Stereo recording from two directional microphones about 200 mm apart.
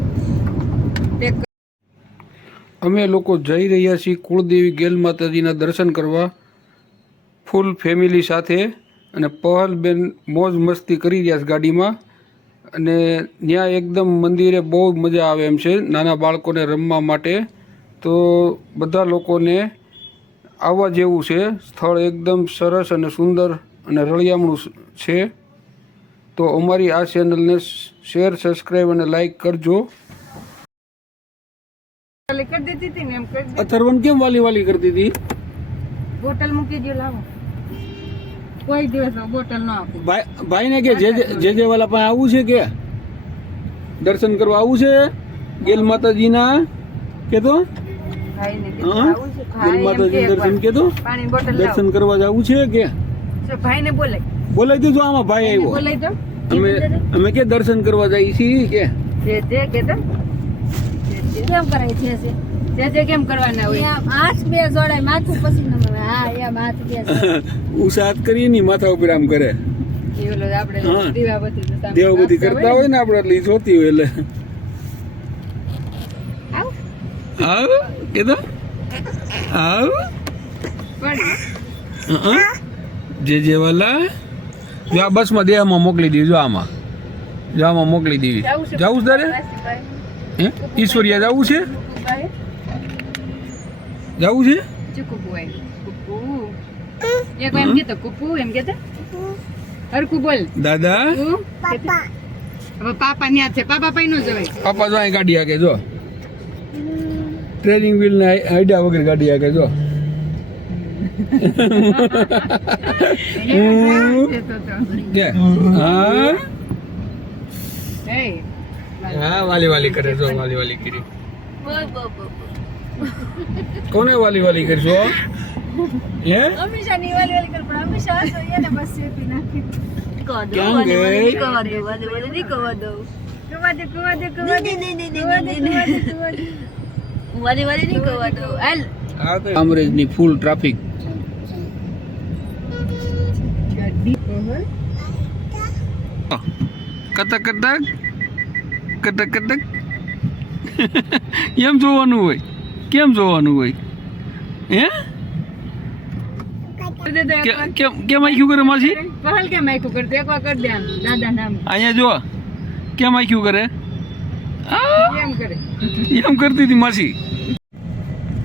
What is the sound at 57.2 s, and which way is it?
Speech, 75° left (ahead or behind).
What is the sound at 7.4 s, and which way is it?
Speech, centre (ahead or behind).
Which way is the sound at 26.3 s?
5° left (ahead or behind).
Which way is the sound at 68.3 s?
65° left (ahead or behind).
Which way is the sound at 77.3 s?
25° right (ahead or behind).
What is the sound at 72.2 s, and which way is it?
Speech, 65° left (ahead or behind).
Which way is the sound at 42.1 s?
35° left (ahead or behind).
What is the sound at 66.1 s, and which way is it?
Speech, 15° right (ahead or behind).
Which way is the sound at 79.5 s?
20° right (ahead or behind).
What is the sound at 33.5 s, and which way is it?
Speech, 35° left (ahead or behind).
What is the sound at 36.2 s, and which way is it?
Speech, 40° left (ahead or behind).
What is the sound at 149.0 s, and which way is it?
Speech, 15° left (ahead or behind).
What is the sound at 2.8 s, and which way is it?
Speech, 5° left (ahead or behind).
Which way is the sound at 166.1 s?
25° left (ahead or behind).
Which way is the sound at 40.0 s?
35° left (ahead or behind).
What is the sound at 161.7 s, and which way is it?
A man's voice, 25° left (ahead or behind).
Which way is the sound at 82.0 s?
35° right (ahead or behind).